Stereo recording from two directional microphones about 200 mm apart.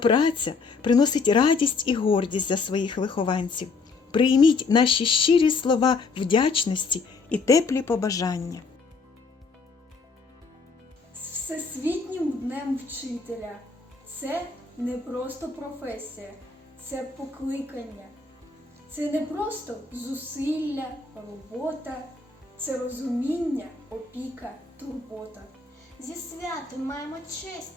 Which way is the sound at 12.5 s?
10° right (ahead or behind).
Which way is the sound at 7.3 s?
10° left (ahead or behind).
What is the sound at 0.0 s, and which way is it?
A woman's voice, 25° left (ahead or behind).